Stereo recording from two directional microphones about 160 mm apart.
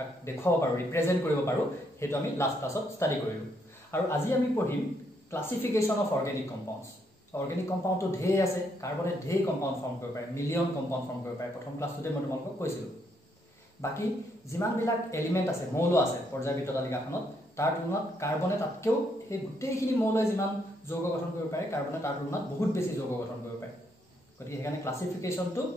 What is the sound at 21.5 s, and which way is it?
A man's voice, 15° left (ahead or behind).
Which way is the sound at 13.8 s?
15° left (ahead or behind).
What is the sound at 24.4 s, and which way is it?
A man's voice, 15° left (ahead or behind).